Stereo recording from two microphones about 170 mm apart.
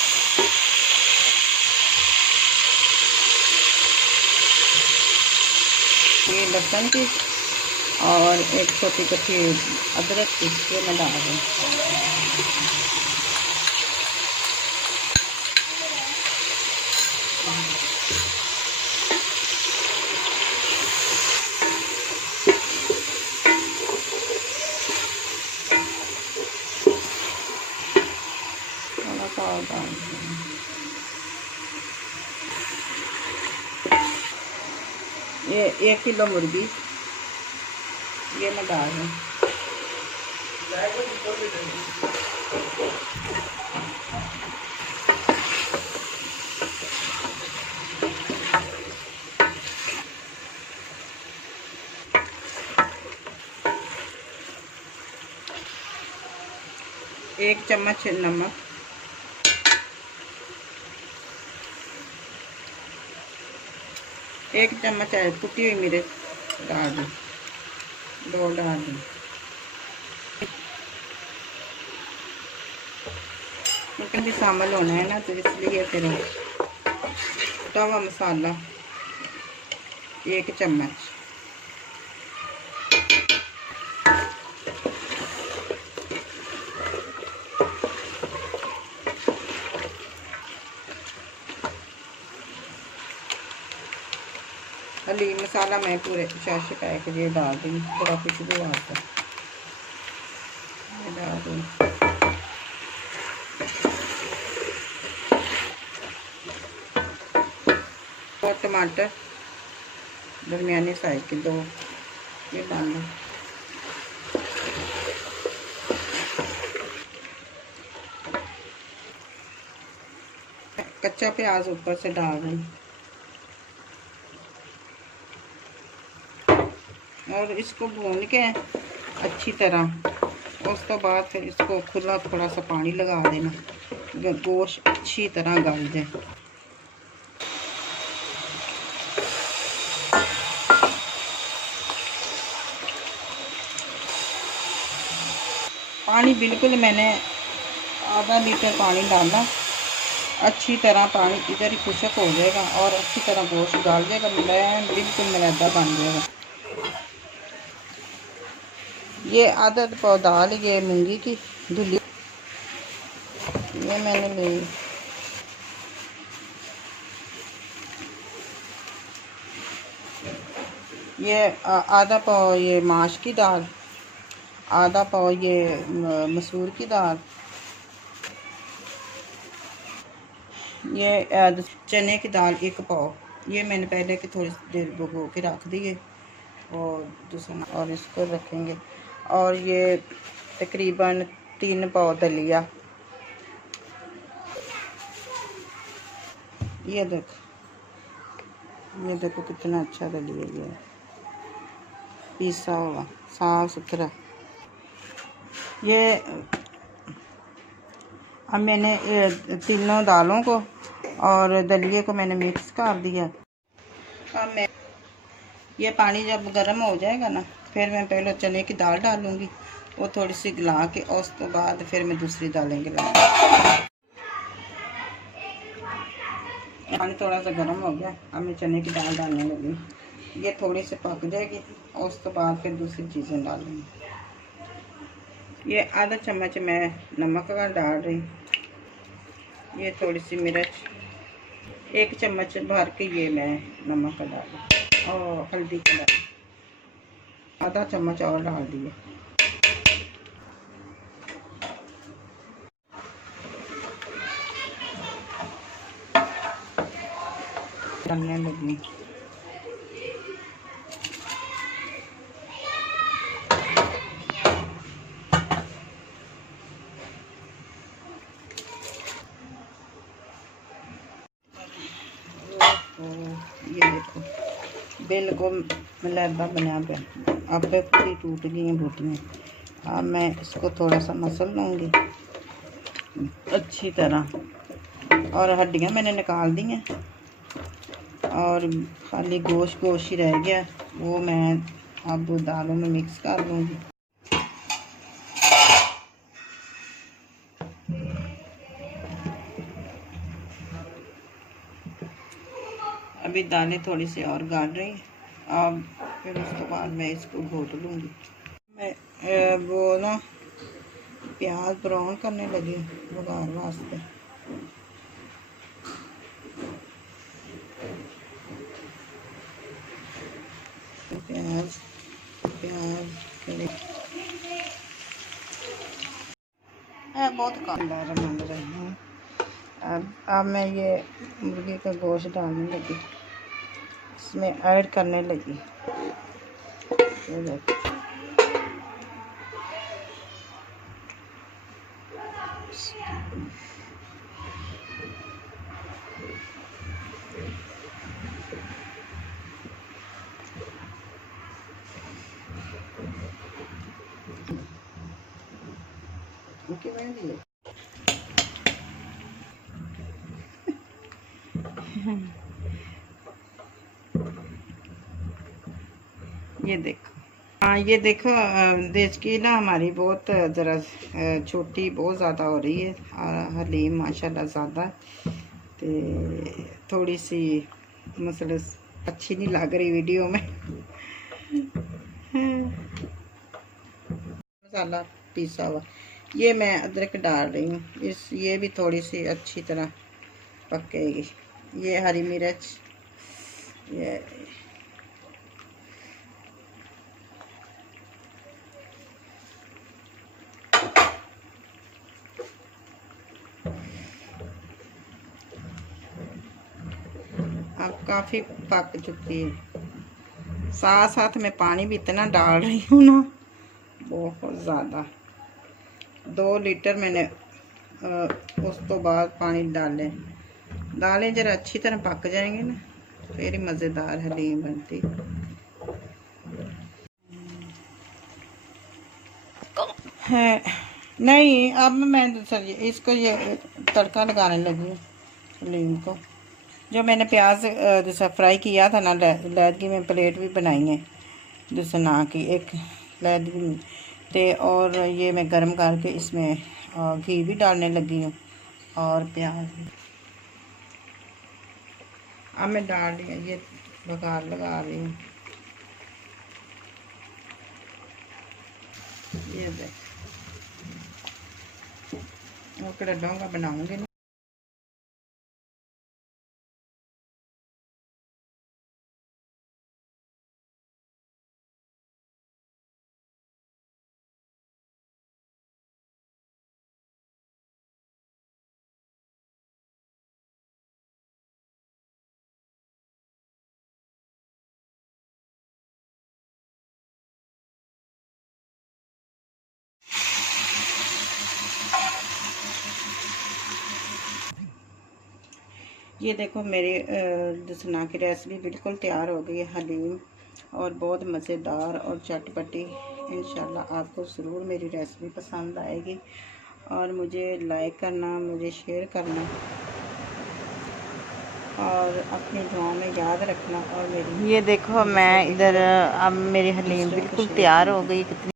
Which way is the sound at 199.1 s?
20° right (ahead or behind).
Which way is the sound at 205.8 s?
20° right (ahead or behind).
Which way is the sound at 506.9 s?
35° right (ahead or behind).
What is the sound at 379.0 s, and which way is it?
Speech, 50° right (ahead or behind).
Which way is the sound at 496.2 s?
35° right (ahead or behind).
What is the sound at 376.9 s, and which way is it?
Speech, 45° right (ahead or behind).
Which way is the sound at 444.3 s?
45° right (ahead or behind).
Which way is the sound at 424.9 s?
60° right (ahead or behind).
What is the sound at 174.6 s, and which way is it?
Speech, 25° right (ahead or behind).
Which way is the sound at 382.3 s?
60° right (ahead or behind).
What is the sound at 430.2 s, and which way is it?
A woman's voice, 45° right (ahead or behind).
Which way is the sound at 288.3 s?
35° right (ahead or behind).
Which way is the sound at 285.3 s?
30° right (ahead or behind).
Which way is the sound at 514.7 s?
5° right (ahead or behind).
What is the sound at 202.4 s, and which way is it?
Speech, 20° right (ahead or behind).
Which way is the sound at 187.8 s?
15° right (ahead or behind).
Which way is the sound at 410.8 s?
55° right (ahead or behind).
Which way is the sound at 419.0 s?
50° right (ahead or behind).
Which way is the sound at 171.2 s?
20° right (ahead or behind).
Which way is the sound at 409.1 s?
50° right (ahead or behind).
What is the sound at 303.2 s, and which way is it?
Speech, 55° left (ahead or behind).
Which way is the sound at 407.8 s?
50° right (ahead or behind).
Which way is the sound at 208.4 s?
20° right (ahead or behind).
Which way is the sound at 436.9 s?
45° right (ahead or behind).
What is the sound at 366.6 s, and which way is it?
Speech, 55° right (ahead or behind).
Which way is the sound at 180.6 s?
25° right (ahead or behind).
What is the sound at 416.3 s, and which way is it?
Speech, 55° right (ahead or behind).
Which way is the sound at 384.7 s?
55° right (ahead or behind).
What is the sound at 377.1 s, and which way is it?
Speech, 50° right (ahead or behind).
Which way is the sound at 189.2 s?
15° right (ahead or behind).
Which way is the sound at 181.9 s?
50° right (ahead or behind).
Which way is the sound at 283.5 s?
30° right (ahead or behind).